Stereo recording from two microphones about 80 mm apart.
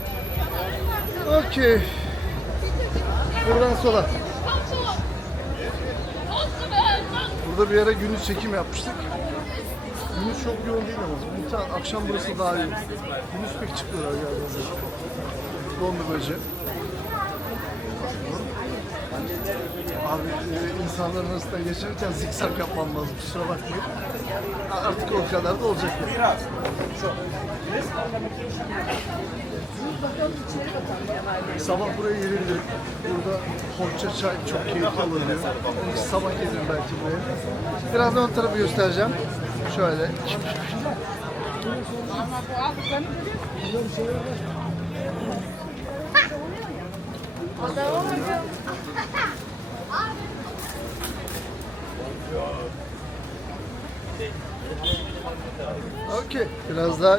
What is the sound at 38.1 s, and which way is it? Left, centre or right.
Speech, centre.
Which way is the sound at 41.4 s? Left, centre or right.
Centre.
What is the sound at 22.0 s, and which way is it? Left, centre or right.
Speech, centre.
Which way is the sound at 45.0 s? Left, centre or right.
Centre.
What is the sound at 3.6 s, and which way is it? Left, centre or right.
Speech, centre.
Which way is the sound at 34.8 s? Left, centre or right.
Left.